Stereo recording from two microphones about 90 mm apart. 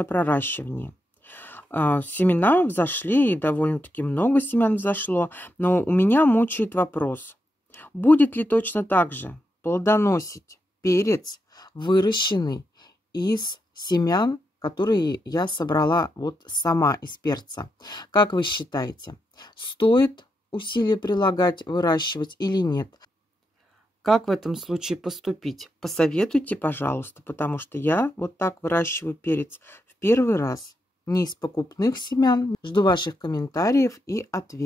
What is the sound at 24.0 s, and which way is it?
Speech, centre (ahead or behind).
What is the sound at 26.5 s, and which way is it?
Speech, 20° left (ahead or behind).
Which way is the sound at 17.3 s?
50° left (ahead or behind).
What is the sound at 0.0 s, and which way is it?
Speech, 20° left (ahead or behind).